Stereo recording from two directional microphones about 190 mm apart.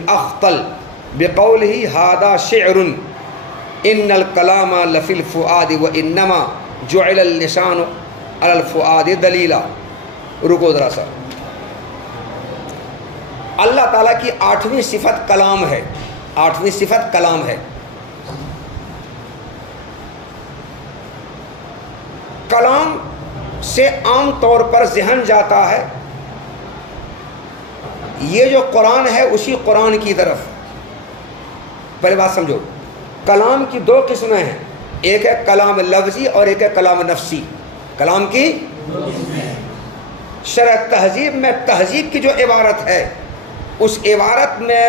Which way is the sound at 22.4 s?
35° left (ahead or behind).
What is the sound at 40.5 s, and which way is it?
A woman's voice, 40° left (ahead or behind).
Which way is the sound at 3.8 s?
40° left (ahead or behind).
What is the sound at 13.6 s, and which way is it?
A man's voice, 35° left (ahead or behind).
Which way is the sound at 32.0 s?
40° left (ahead or behind).